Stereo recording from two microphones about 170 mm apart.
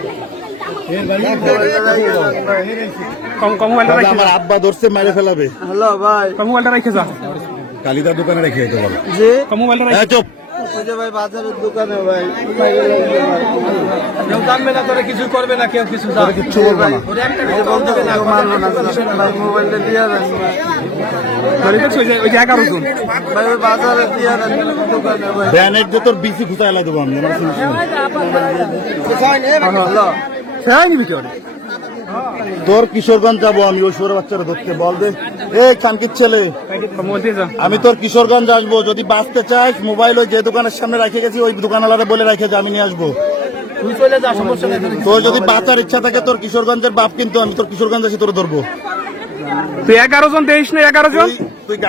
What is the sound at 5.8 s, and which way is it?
A man's voice, 10° right (ahead or behind).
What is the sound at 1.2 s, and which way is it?
Speech, 70° right (ahead or behind).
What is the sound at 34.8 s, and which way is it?
A man's voice, 25° left (ahead or behind).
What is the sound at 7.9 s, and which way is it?
Speech, 65° left (ahead or behind).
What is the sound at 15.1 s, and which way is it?
Speech, centre (ahead or behind).